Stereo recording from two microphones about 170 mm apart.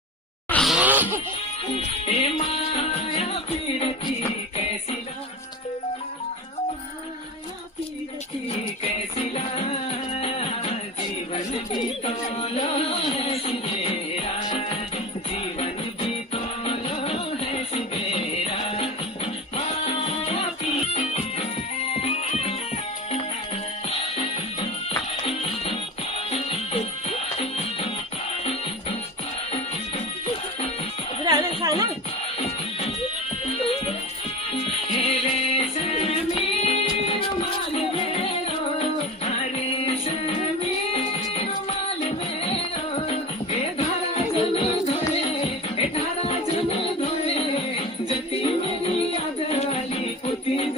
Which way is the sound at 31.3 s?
20° right (ahead or behind).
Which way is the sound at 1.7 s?
35° left (ahead or behind).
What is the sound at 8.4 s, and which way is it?
Music, 35° left (ahead or behind).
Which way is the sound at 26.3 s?
35° left (ahead or behind).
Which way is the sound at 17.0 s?
35° left (ahead or behind).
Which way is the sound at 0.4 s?
5° left (ahead or behind).